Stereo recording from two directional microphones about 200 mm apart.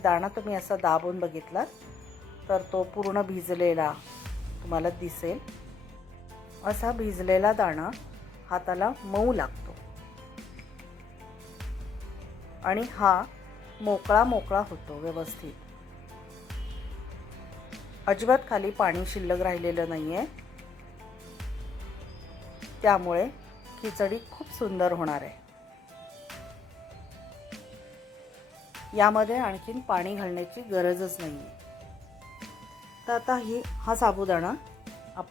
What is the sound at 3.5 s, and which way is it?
Speech, 20° left (ahead or behind).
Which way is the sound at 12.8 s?
Centre (ahead or behind).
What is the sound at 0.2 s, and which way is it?
Speech, 15° left (ahead or behind).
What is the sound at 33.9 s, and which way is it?
Speech, 20° right (ahead or behind).